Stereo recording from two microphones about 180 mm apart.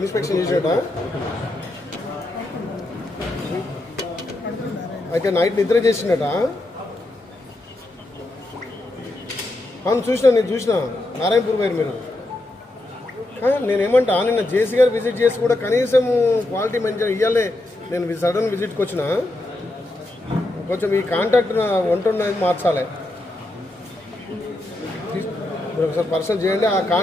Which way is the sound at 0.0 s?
15° left (ahead or behind).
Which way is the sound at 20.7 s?
15° left (ahead or behind).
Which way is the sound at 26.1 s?
15° left (ahead or behind).